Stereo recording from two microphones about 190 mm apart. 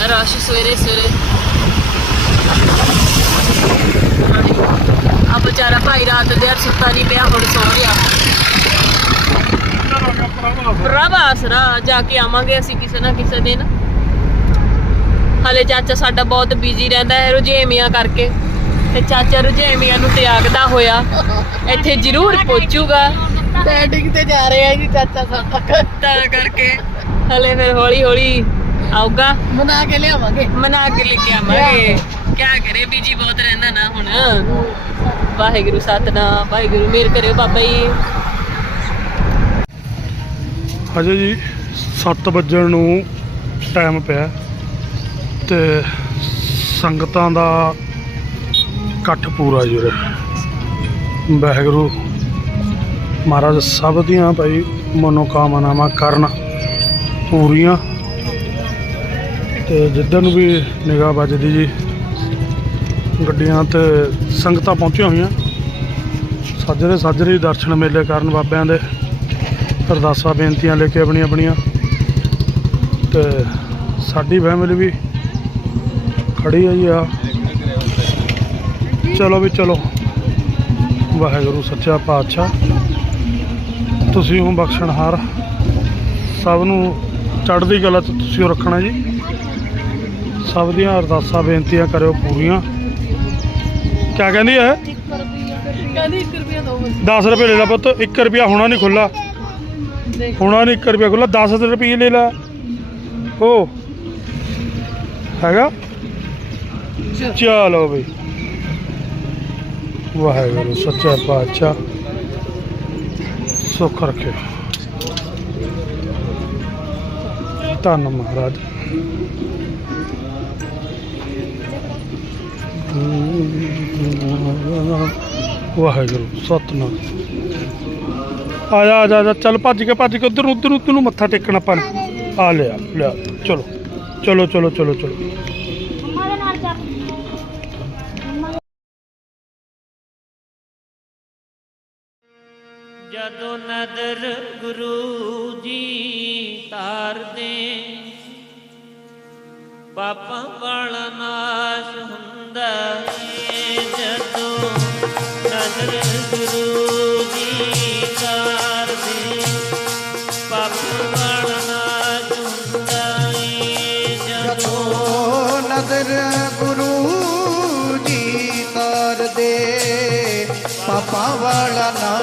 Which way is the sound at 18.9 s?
10° left (ahead or behind).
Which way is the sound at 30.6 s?
15° right (ahead or behind).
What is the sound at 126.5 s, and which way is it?
Speech, 15° right (ahead or behind).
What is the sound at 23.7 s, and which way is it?
Speech, 55° right (ahead or behind).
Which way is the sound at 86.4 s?
10° left (ahead or behind).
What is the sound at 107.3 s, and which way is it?
Speech, 5° left (ahead or behind).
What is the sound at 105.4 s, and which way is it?
Speech, 10° left (ahead or behind).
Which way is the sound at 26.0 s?
45° right (ahead or behind).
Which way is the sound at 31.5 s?
40° right (ahead or behind).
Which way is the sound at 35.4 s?
5° right (ahead or behind).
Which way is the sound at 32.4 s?
50° right (ahead or behind).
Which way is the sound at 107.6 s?
5° left (ahead or behind).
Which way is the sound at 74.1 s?
10° left (ahead or behind).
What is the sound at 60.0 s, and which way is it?
Speech, 25° left (ahead or behind).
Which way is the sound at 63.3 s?
15° left (ahead or behind).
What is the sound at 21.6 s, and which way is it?
Speech, 5° right (ahead or behind).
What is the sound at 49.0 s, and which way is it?
Speech, 10° left (ahead or behind).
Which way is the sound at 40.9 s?
15° left (ahead or behind).